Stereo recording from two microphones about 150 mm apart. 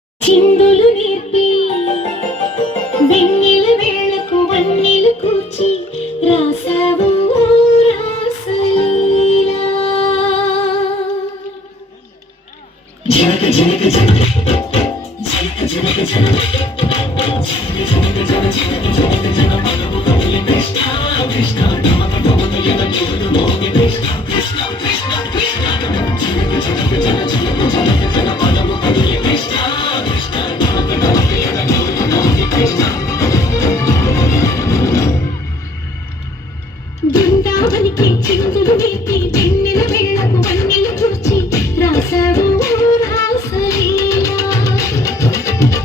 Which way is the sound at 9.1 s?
45° left (ahead or behind).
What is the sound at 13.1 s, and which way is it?
Music, 40° left (ahead or behind).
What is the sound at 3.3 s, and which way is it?
Music, 45° left (ahead or behind).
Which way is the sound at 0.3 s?
45° left (ahead or behind).